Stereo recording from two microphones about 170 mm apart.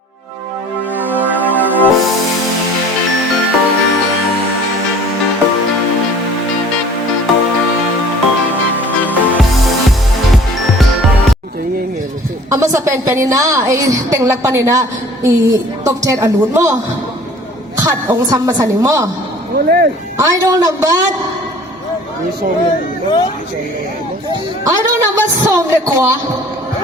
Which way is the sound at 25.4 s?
20° right (ahead or behind).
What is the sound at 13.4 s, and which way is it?
A woman's voice, 20° right (ahead or behind).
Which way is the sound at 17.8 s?
20° right (ahead or behind).